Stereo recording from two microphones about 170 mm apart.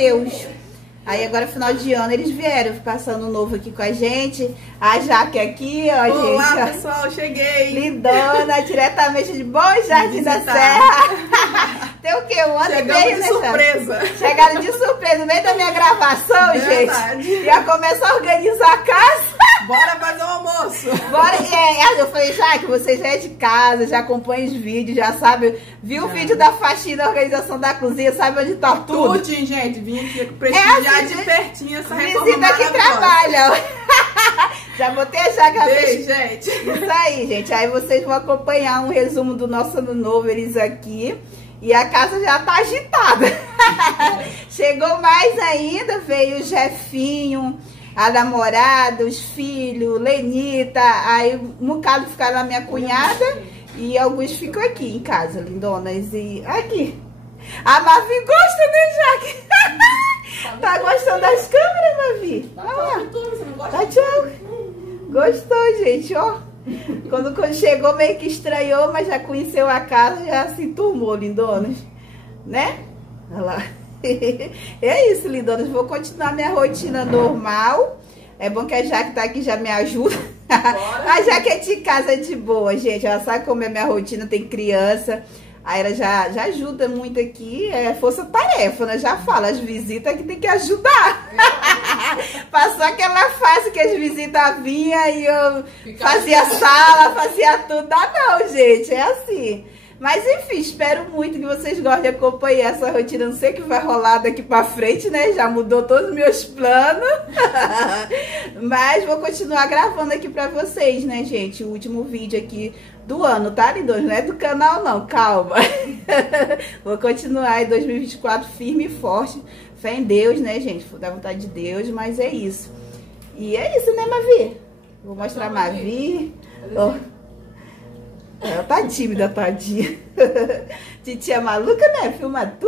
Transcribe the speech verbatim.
Deus. Aí agora final de ano eles vieram passando novo aqui com a gente. A Jaque aqui, ó, gente. Olá, pessoal, cheguei. Lindona, diretamente de Bom Jardim da Serra. Tem o quê? Um ano e meio, né, surpresa. Chegaram de surpresa no meio da minha gravação, verdade, gente. Já começou a organizar a casa. Bora fazer o almoço. Bora, é, eu falei, Jaque, você já é de casa, já acompanha os vídeos, já sabe, viu é. o vídeo da faxina, da organização da cozinha, sabe onde tá tudo. Tudinho, gente, vim aqui prestigiar é assim, de pertinho essa reforma visita que trabalha. Já botei a Jaque a Beijo, gente. Isso aí, gente. Aí vocês vão acompanhar um resumo do nosso ano novo, eles aqui. E a casa já tá agitada. Chegou mais ainda, veio o Jefinho, a namorada, os filhos, Lenita. Aí um bocado ficaram na minha cunhada e alguns ficam aqui em casa, lindonas. E aqui. A Mavi gosta, né, Jaque? Tá gostando das câmeras, Mavi? Tá, ah, você não gosta? Tá, tchau. Gostou, gente, ó. Quando, quando chegou meio que estranhou, mas já conheceu a casa, já se turmou, lindonas. Né? Olha lá. É isso, lindonas. Vou continuar minha rotina normal. É bom que a Jaque tá aqui, já me ajuda. Bora. A Jaque é de casa de boa, gente. Ela sabe como é minha rotina, tem criança. Aí ela já, já ajuda muito aqui, é força-tarefa, né? Já fala, as visitas que tem que ajudar. Passou aquela fase que as visitas vinham e eu Fica fazia assim. sala, fazia tudo. Ah, não, gente, é assim. Mas enfim, espero muito que vocês gostem de acompanhar essa rotina. Não sei o que vai rolar daqui pra frente, né? Já mudou todos os meus planos. Mas vou continuar gravando aqui pra vocês, né, gente? O último vídeo aqui do ano, tá, lindos? Não é do canal, não. Calma. Vou continuar em dois mil e vinte e quatro firme e forte. Fé em Deus, né, gente? Da vontade de Deus, mas é isso. E é isso, né, Mavi? Vou mostrar a Mavi. Oh. Ela tá tímida, tadinha. Titia maluca, né? Filma tudo.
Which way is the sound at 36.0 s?
20° right (ahead or behind).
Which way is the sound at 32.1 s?
5° left (ahead or behind).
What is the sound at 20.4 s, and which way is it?
Speech, 15° right (ahead or behind).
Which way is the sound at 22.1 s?
5° left (ahead or behind).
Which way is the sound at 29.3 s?
15° right (ahead or behind).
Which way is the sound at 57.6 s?
Centre (ahead or behind).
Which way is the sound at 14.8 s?
5° left (ahead or behind).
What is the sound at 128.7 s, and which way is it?
A woman's voice, centre (ahead or behind).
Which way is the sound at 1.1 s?
Centre (ahead or behind).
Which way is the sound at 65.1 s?
5° left (ahead or behind).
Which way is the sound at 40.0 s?
5° left (ahead or behind).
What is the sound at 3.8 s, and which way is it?
A woman's voice, 5° left (ahead or behind).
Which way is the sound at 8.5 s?
10° left (ahead or behind).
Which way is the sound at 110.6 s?
5° left (ahead or behind).